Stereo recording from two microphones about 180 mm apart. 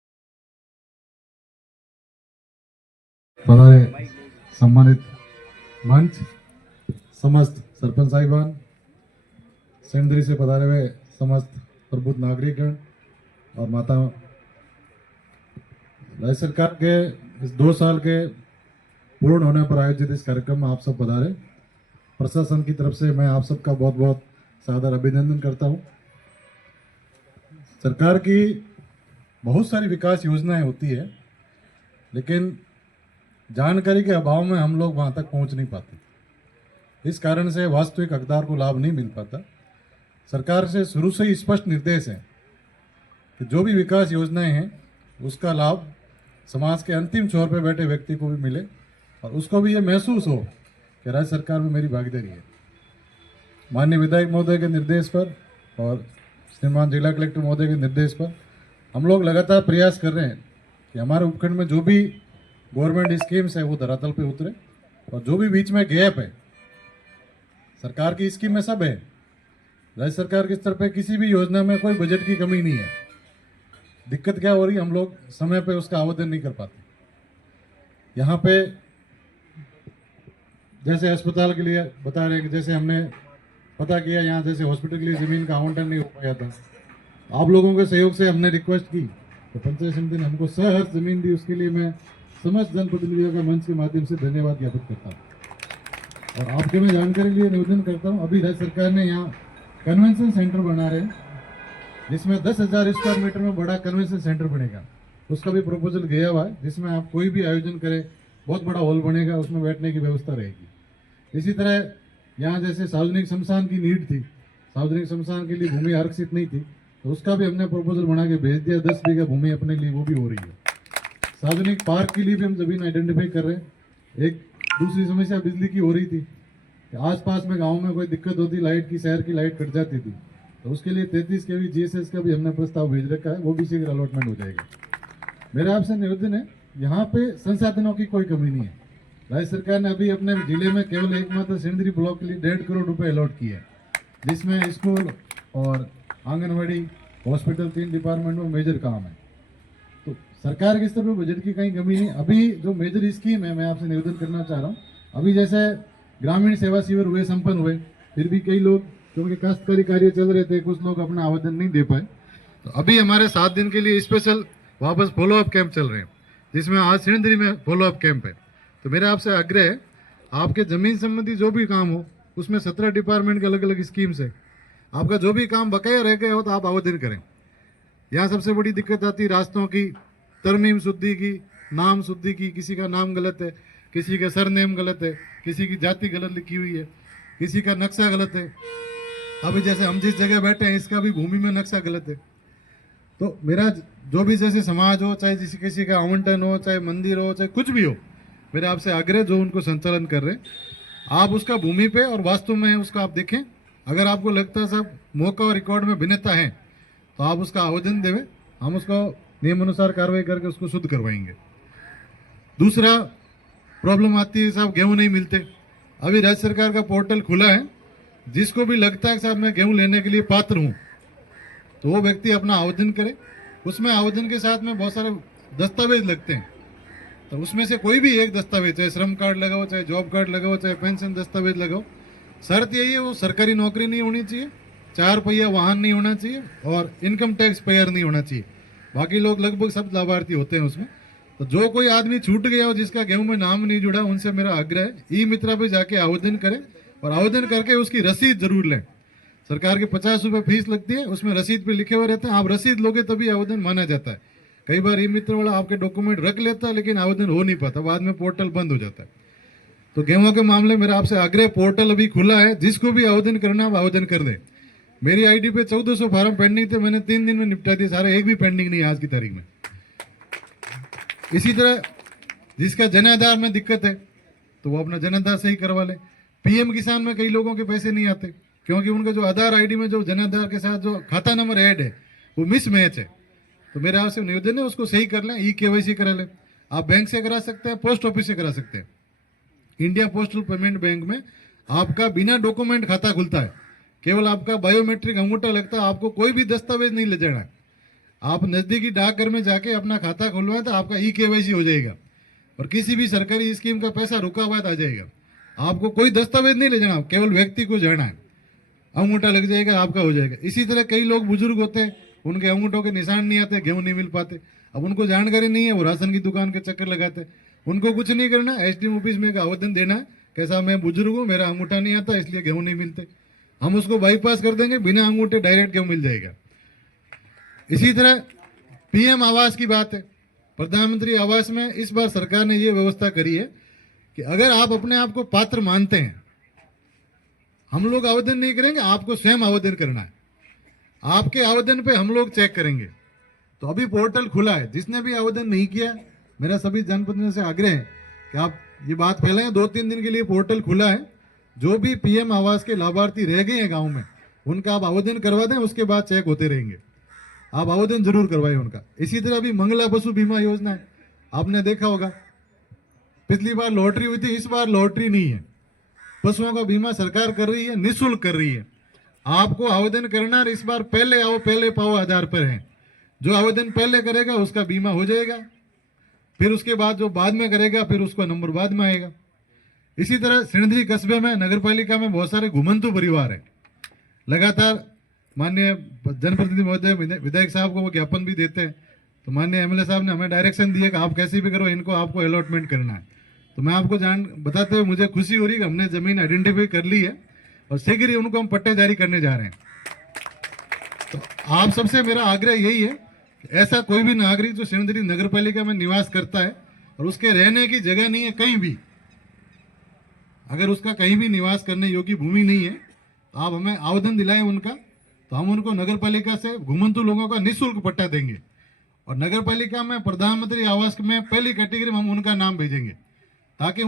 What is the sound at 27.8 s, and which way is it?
Speech, 45° right (ahead or behind).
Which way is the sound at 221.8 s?
50° left (ahead or behind).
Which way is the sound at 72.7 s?
90° left.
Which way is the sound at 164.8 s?
50° left (ahead or behind).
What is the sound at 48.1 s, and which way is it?
Speech, 15° right (ahead or behind).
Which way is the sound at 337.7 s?
50° left (ahead or behind).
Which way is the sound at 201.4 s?
45° left (ahead or behind).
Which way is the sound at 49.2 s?
40° right (ahead or behind).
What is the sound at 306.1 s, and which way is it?
A man's voice, 50° left (ahead or behind).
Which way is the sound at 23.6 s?
30° right (ahead or behind).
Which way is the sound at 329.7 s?
50° left (ahead or behind).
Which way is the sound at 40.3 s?
30° right (ahead or behind).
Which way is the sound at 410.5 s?
40° left (ahead or behind).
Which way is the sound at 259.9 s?
50° left (ahead or behind).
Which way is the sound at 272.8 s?
55° left (ahead or behind).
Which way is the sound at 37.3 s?
30° right (ahead or behind).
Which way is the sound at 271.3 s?
55° left (ahead or behind).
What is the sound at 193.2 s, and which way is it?
A man's voice, 45° left (ahead or behind).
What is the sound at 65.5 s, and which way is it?
Speech, centre (ahead or behind).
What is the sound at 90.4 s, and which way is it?
A man's voice, 45° right (ahead or behind).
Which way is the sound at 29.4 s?
35° right (ahead or behind).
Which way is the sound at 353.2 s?
45° left (ahead or behind).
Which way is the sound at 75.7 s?
Centre (ahead or behind).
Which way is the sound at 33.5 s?
30° right (ahead or behind).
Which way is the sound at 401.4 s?
45° left (ahead or behind).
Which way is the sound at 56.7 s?
25° right (ahead or behind).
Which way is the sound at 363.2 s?
45° left (ahead or behind).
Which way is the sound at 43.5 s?
30° right (ahead or behind).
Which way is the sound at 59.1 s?
25° right (ahead or behind).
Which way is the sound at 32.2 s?
30° right (ahead or behind).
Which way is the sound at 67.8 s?
Centre (ahead or behind).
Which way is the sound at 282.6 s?
50° left (ahead or behind).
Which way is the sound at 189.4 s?
45° left (ahead or behind).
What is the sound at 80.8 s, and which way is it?
A man's voice, 45° right (ahead or behind).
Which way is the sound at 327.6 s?
50° left (ahead or behind).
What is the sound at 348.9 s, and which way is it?
A man's voice, 40° left (ahead or behind).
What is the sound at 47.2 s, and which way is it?
Speech, 25° right (ahead or behind).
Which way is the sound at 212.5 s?
50° left (ahead or behind).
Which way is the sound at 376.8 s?
45° left (ahead or behind).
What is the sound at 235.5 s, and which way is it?
A man's voice, 50° left (ahead or behind).